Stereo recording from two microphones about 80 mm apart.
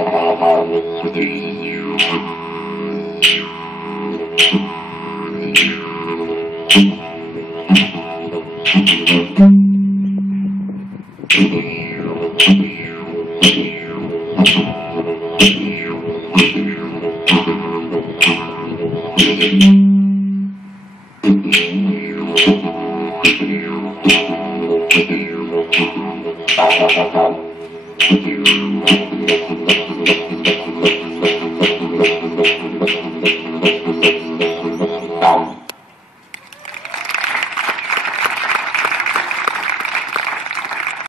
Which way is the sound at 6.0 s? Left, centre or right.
Centre.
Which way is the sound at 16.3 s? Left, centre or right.
Centre.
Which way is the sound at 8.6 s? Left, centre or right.
Centre.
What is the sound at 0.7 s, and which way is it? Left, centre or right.
Music, centre.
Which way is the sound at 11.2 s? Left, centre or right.
Centre.